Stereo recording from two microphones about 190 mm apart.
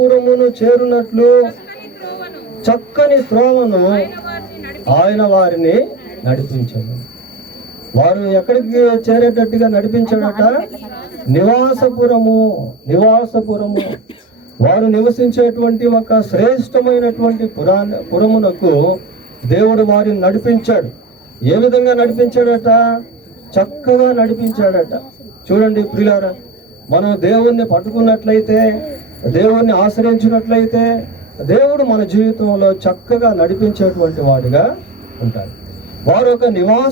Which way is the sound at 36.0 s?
60° left (ahead or behind).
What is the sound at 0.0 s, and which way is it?
A man's voice, 65° left (ahead or behind).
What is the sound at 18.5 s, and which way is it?
Speech, 60° left (ahead or behind).